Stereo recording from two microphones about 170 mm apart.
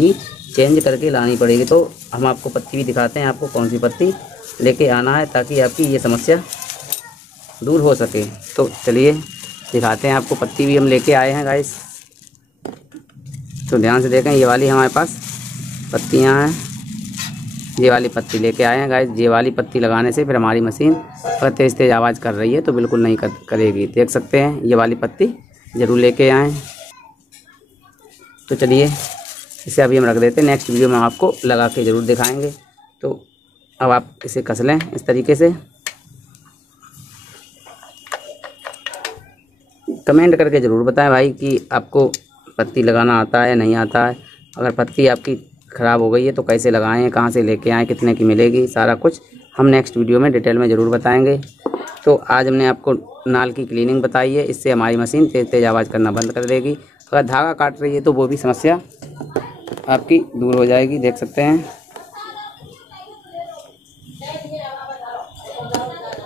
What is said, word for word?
Change करके लानी पड़ेगी। तो हम आपको पत्ती भी दिखाते हैं, आपको कौन सी पत्ती लेके आना है ताकि आपकी ये समस्या दूर हो सके। तो चलिए दिखाते हैं आपको, पत्ती भी हम लेके आए हैं गाइस। तो ध्यान से देखें, ये वाली हमारे पास पत्तियां हैं, ये वाली पत्ती लेके आए हैं गाइस। ये वाली पत्ती लगाने से फिर हमारी मशीन अगर तेज़ तेज़ आवाज़ कर रही है तो बिल्कुल नहीं कर, करेगी। देख सकते हैं, ये वाली पत्ती ज़रूर लेके आएँ। तो चलिए इसे अभी हम रख देते हैं, नेक्स्ट वीडियो में हम आपको लगा के ज़रूर दिखाएंगे। तो अब आप इसे कस लें इस तरीके से। कमेंट करके ज़रूर बताएं भाई कि आपको पत्ती लगाना आता है नहीं आता है। अगर पत्ती आपकी ख़राब हो गई है तो कैसे लगाएं, कहाँ से लेके आएँ, कितने की मिलेगी, सारा कुछ हम नेक्स्ट वीडियो में डिटेल में ज़रूर बताएंगे। तो आज हमने आपको नाल की क्लीनिंग बताई है, इससे हमारी मशीन तेज़ तेज़ आवाज़ करना बंद कर देगी। अगर धागा काट रही है तो वो भी समस्या आपकी दूर हो जाएगी। देख सकते हैं।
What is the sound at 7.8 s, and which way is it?
Speech, 25° left (ahead or behind).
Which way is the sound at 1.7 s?
50° left (ahead or behind).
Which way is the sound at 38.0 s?
5° left (ahead or behind).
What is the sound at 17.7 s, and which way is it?
Speech, 5° left (ahead or behind).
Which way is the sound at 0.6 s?
30° left (ahead or behind).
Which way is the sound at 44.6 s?
Centre (ahead or behind).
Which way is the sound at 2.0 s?
40° left (ahead or behind).